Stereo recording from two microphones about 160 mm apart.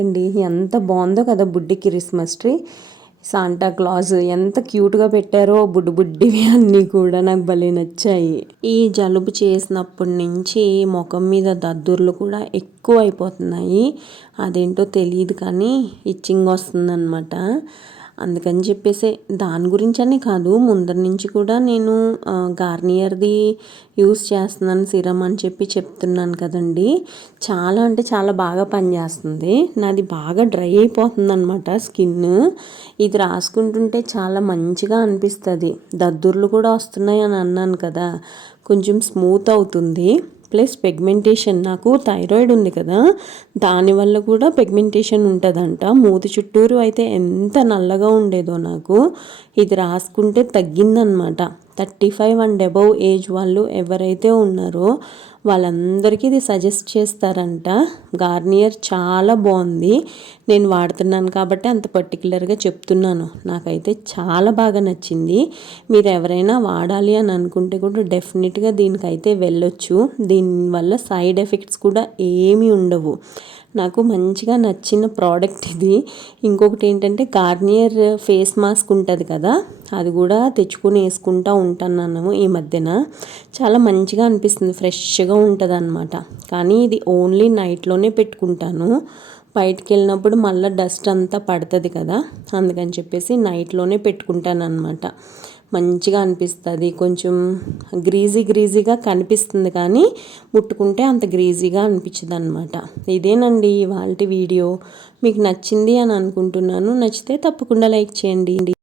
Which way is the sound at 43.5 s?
45° right (ahead or behind).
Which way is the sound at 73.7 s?
35° right (ahead or behind).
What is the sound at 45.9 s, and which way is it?
Speech, 25° right (ahead or behind).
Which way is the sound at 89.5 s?
30° right (ahead or behind).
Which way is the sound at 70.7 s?
30° right (ahead or behind).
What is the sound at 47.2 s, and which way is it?
Speech, 25° right (ahead or behind).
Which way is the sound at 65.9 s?
35° right (ahead or behind).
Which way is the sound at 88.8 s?
20° right (ahead or behind).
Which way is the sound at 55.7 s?
25° right (ahead or behind).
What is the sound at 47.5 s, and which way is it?
Speech, 35° right (ahead or behind).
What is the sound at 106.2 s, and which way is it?
A woman's voice, 20° right (ahead or behind).